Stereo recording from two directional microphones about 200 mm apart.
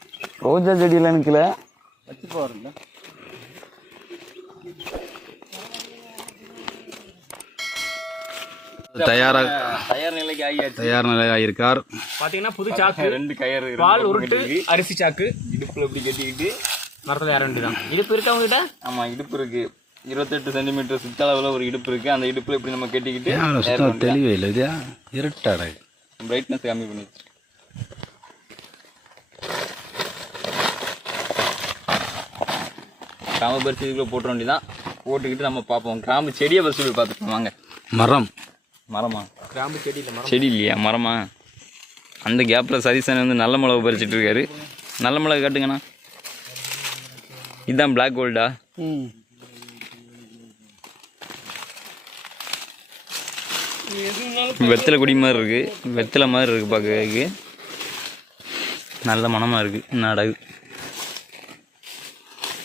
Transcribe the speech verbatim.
ரோஜா செடியில் நிற்கல வச்சு போகிறேன். தயாராக தயார் நிலைக்கு ஆகியாச்சு. தயார் நிலை ஆகியிருக்கார். பார்த்தீங்கன்னா புது சாக்கு, ரெண்டு கயிறு, பால் உருட்டு, அரிசி சாக்கு இடுப்பில் எப்படி கட்டிக்கிட்டு மரத்தில் ஏற வேண்டியதான். இடுப்பு இருக்கா உங்ககிட்ட? ஆமாம், இடுப்பு இருக்குது. இருபத்தெட்டு சென்டிமீட்டர் சுற்றளவில் ஒரு இடுப்பு இருக்குது. அந்த இடுப்பில் இப்படி நம்ம கட்டிக்கிட்டு தெளிவே இல்லை, இதா இருட்டாட பிரைட்னஸ் கம்மி பண்ணி கிராம பரிசு இதுக்குள்ளே போட்ட வேண்டியதான். போட்டுக்கிட்டு நம்ம பார்ப்போம். கிராம்பு செடியை பரிசு போய் பார்த்துப்போம் வாங்க. மரம் மரமா? கிராம்பு செடி இல்லை, செடி இல்லையா, மரமா? அந்த கேப்பில் சதீசன் வந்து நல்ல மிளகு பறிச்சுட்டு இருக்காரு. நல்ல மிளகு காட்டுங்கண்ணா. இதுதான் பிளாக் கோல்டா? ம், வெத்தலை குடி மாதிரி இருக்கு, வெத்தலை மாதிரி இருக்கு பார்க்கறதுக்கு. நல்ல மனமாக இருக்கு. நடகு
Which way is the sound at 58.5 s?
20° right (ahead or behind).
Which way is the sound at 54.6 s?
5° left (ahead or behind).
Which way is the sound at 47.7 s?
5° left (ahead or behind).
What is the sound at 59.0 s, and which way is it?
Speech, 10° right (ahead or behind).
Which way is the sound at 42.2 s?
Centre (ahead or behind).